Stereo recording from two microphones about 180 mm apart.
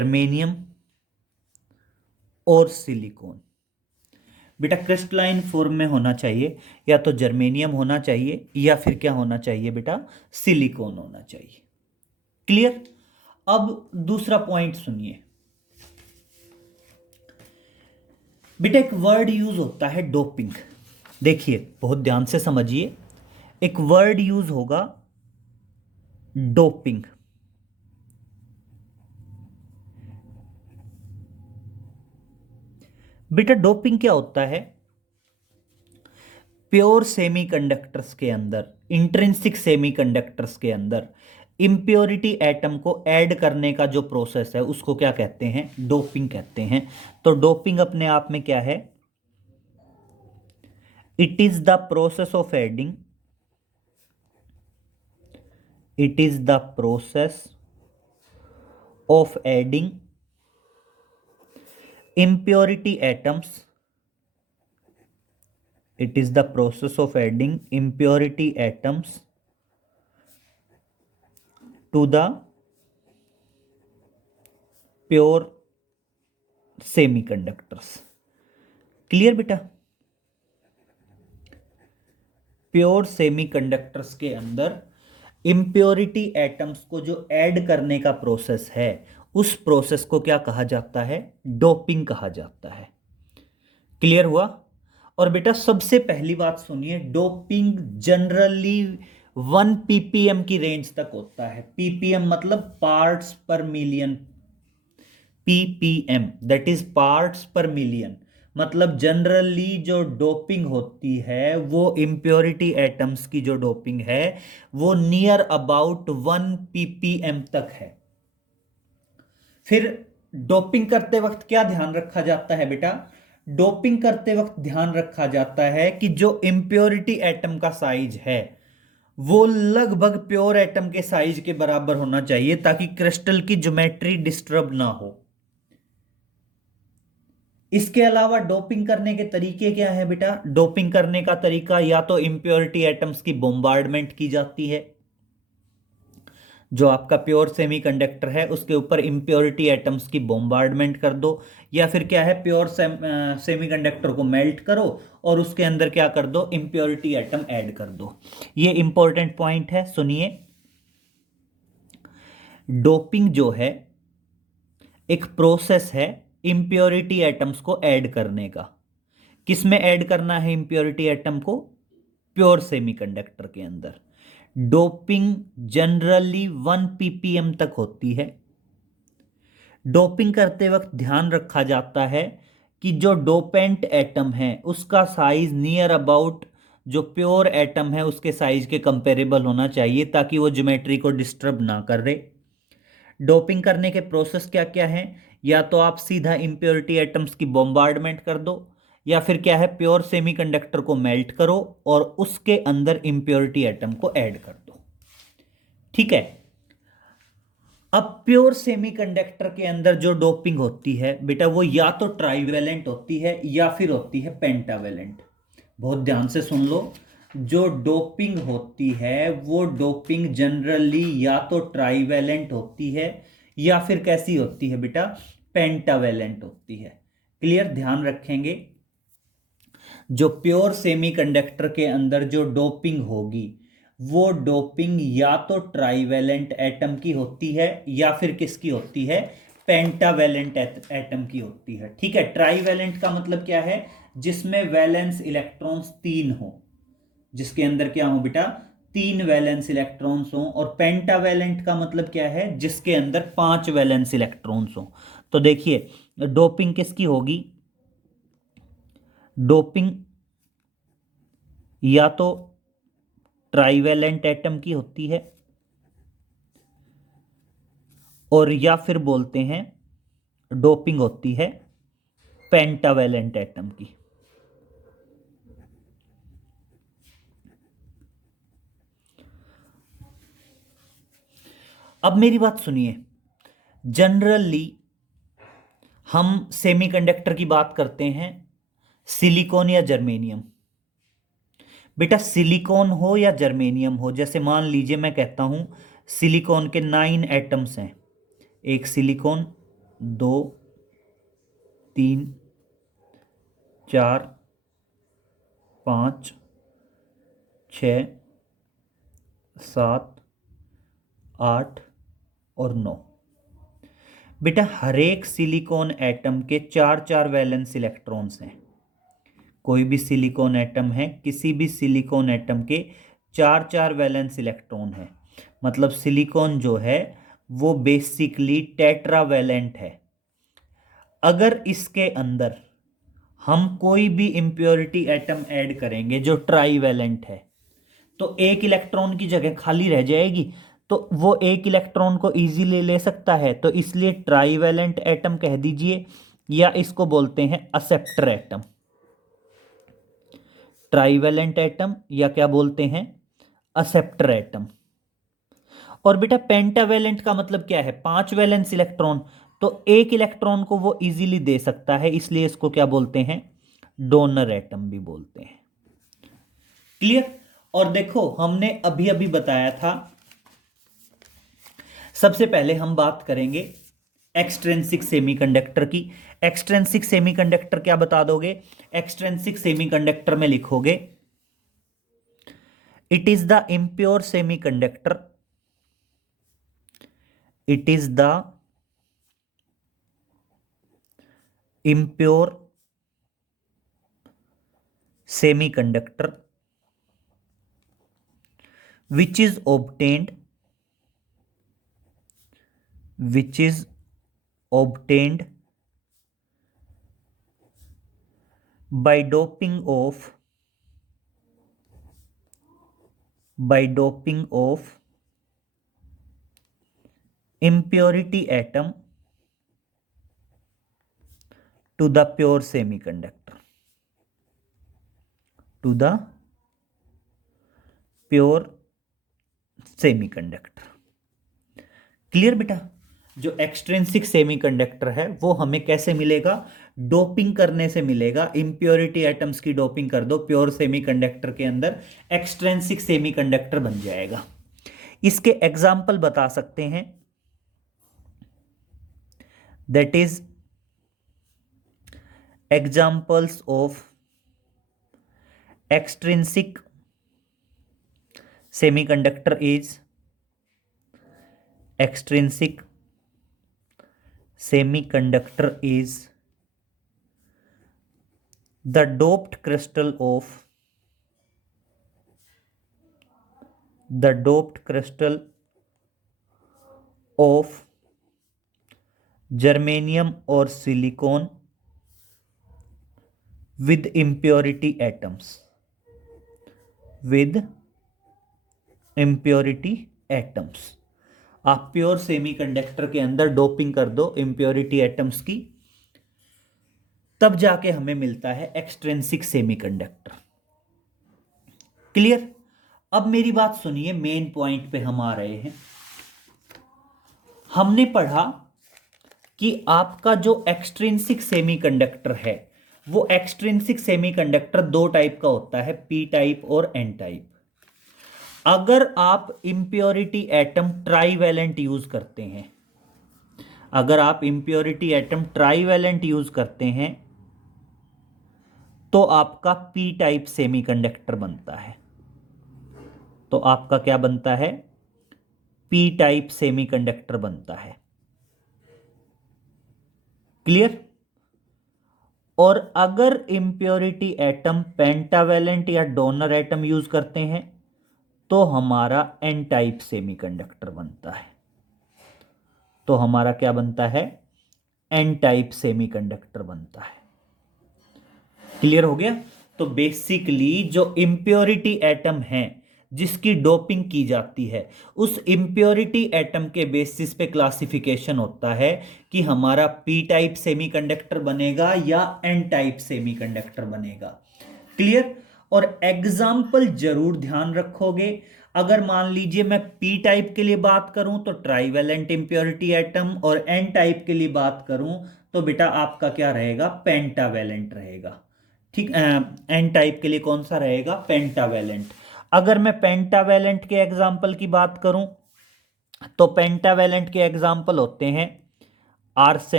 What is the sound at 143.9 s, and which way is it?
Speech, 45° right (ahead or behind).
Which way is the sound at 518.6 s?
40° right (ahead or behind).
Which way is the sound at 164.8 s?
35° right (ahead or behind).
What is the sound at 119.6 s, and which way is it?
Speech, 50° right (ahead or behind).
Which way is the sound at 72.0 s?
40° right (ahead or behind).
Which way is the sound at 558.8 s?
30° right (ahead or behind).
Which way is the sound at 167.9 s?
35° right (ahead or behind).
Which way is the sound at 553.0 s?
25° right (ahead or behind).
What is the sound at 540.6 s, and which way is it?
Speech, 30° right (ahead or behind).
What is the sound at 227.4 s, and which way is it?
Speech, 55° right (ahead or behind).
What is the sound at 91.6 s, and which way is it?
Speech, 25° right (ahead or behind).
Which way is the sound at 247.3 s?
55° right (ahead or behind).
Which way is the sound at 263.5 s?
35° right (ahead or behind).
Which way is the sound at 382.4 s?
65° right (ahead or behind).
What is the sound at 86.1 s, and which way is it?
Speech, 45° right (ahead or behind).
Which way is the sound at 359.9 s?
35° right (ahead or behind).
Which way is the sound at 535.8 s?
30° right (ahead or behind).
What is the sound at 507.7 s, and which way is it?
Speech, 30° right (ahead or behind).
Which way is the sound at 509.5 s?
25° right (ahead or behind).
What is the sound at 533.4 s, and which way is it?
Speech, 35° right (ahead or behind).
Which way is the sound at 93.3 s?
30° right (ahead or behind).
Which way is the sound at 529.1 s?
35° right (ahead or behind).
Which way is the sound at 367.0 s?
35° right (ahead or behind).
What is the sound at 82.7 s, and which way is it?
Speech, 40° right (ahead or behind).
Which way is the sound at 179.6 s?
55° right (ahead or behind).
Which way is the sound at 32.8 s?
55° right (ahead or behind).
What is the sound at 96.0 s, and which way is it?
Speech, 50° right (ahead or behind).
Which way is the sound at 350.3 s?
30° right (ahead or behind).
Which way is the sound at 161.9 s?
35° right (ahead or behind).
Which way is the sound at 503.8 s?
40° right (ahead or behind).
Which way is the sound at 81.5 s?
45° right (ahead or behind).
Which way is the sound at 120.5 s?
35° right (ahead or behind).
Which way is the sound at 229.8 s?
35° right (ahead or behind).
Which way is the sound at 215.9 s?
50° right (ahead or behind).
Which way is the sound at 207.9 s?
50° right (ahead or behind).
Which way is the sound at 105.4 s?
45° right (ahead or behind).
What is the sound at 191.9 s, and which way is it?
Speech, 60° right (ahead or behind).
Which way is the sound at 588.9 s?
55° right (ahead or behind).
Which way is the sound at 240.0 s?
45° right (ahead or behind).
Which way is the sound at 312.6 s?
45° right (ahead or behind).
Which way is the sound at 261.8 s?
35° right (ahead or behind).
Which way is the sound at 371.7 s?
40° right (ahead or behind).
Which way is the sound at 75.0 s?
35° right (ahead or behind).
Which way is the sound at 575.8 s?
55° right (ahead or behind).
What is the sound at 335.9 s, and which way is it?
Speech, 40° right (ahead or behind).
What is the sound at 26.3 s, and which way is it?
Speech, 50° right (ahead or behind).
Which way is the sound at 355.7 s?
25° right (ahead or behind).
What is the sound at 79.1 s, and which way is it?
Speech, 40° right (ahead or behind).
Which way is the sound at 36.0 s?
45° right (ahead or behind).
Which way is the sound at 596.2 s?
25° right (ahead or behind).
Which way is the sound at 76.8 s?
35° right (ahead or behind).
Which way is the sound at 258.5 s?
35° right (ahead or behind).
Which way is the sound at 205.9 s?
40° right (ahead or behind).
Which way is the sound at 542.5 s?
25° right (ahead or behind).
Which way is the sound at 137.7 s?
55° right (ahead or behind).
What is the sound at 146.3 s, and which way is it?
Speech, 40° right (ahead or behind).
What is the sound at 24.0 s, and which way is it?
Speech, 50° right (ahead or behind).